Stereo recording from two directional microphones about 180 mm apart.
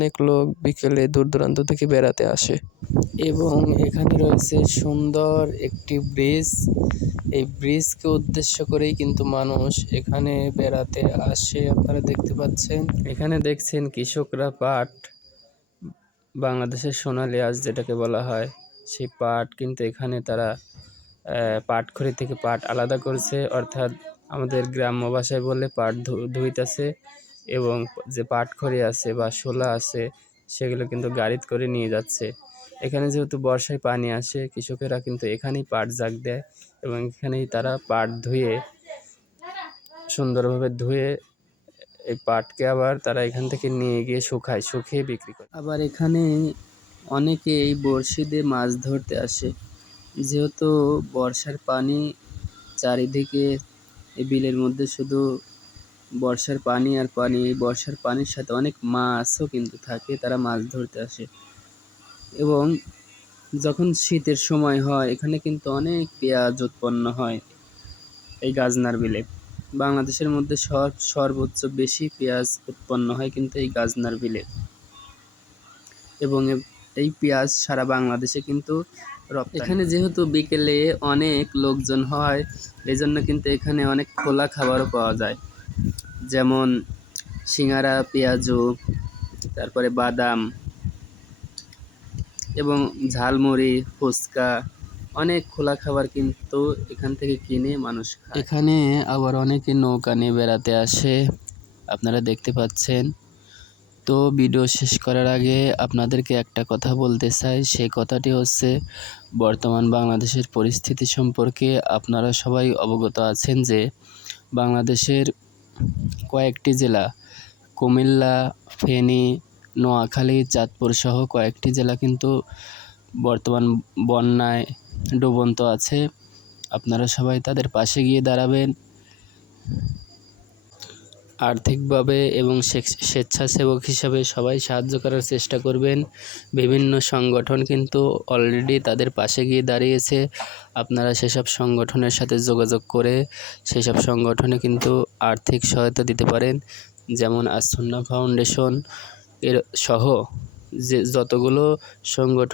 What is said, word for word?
অনেক লোক বিকেলে দূর দূরান্ত থেকে বেড়াতে আসে এবং এখানে রয়েছে সুন্দর একটি ব্রিজ। এই ব্রিজকে উদ্দেশ্য করেই কিন্তু মানুষ এখানে বেড়াতে আসে। আপনারা দেখতে পাচ্ছেন, এখানে দেখছেন কৃষকরা পাট, বাংলাদেশের সোনালী আঁশ যেটাকে বলা হয়, সেই পাট কিন্তু এখানে তারা পাটখড়ি থেকে পাট আলাদা করছে, অর্থাৎ আমাদের গ্রাম্য ভাষায় বললে পাট ধুইতেছে এবং যে পাটখড়ি আছে বা শোলা আছে সেগুলো কিন্তু গাড়িতে করে নিয়ে যাচ্ছে। এখানে যেহেতু বর্ষায় পানি আসে, কৃষকেরা কিন্তু এখানেই পাট জাগ দেয় এবং এখানেই তারা পাট ধুয়ে সুন্দরভাবে ধুয়ে এই পাটকে আবার তারা এখান থেকে নিয়ে গিয়ে শুকায়, শুকিয়ে বিক্রি করে। আবার এখানে অনেকে এই বড়শি দিয়ে মাছ ধরতে আসে, যেহেতু বর্ষার পানি চারিদিকে, এই বিলের মধ্যে শুধু বর্ষার পানি আর পানি। এই বর্ষার পানির সাথে অনেক মাছও কিন্তু থাকে, তারা মাছ ধরতে আসে। এবং যখন শীতের সময় হয় এখানে কিন্তু অনেক পেঁয়াজ উৎপন্ন হয় এই গাজনার বিলে। বাংলাদেশের মধ্যে সর্বোচ্চ বেশি পেঁয়াজ উৎপন্ন হয় কিন্তু এই গাজনার বিলে, এবং এই পেঁয়াজ সারা বাংলাদেশে কিন্তু রপ্তানি। এখানে যেহেতু বিকেলে অনেক লোকজন হয়, এই জন্য কিন্তু এখানে অনেক খোলা খাবারও পাওয়া যায়, যেমন সিঙ্গারা, পেঁয়াজু, তারপরে বাদাম এবং ঝালমুড়ি, ফুচকা, অনেক খোলা খাবার কিন্তু এখান থেকে কিনে মানুষ খায়। এখানে আবার অনেকে নৌকা নিয়ে বেড়াতে আসে, আপনারা দেখতে পাচ্ছেন। তো ভিডিও শেষ করার আগে আপনাদেরকে একটা কথা বলতে চাই, সেই কথাটি হচ্ছে বর্তমান বাংলাদেশের পরিস্থিতি সম্পর্কে আপনারা সবাই অবগত আছেন যে বাংলাদেশের কয়েকটি জেলা, কুমিল্লা, ফেনী, নোয়াখালী, চাঁদপুর সহ কয়েকটি জেলা কিন্তু বর্তমান বন্যায় ডুবন্ত আছে। আপনারা সবাই তাদের পাশে গিয়ে দাঁড়াবেন আর্থিকভাবে এবং স্বেচ্ছাসেবক হিসাবে সবাই সাহায্য করার চেষ্টা করবেন। বিভিন্ন সংগঠন কিন্তু অলরেডি তাদের পাশে গিয়ে দাঁড়িয়েছে। আপনারা সেসব সংগঠনের সাথে যোগাযোগ করে সেসব সংগঠনে কিন্তু আর্থিক সহায়তা দিতে পারেন, যেমন আসুন্না ফাউন্ডেশন এর সহ যে যতগুলো সংগঠন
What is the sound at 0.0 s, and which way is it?
Speech, 60° left (ahead or behind).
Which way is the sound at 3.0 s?
30° left (ahead or behind).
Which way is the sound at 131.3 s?
50° left (ahead or behind).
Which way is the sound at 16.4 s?
10° left (ahead or behind).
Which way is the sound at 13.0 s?
10° left (ahead or behind).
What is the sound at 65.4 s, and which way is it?
Speech, 10° left (ahead or behind).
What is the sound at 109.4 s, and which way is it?
Speech, 45° left (ahead or behind).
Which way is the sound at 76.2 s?
10° left (ahead or behind).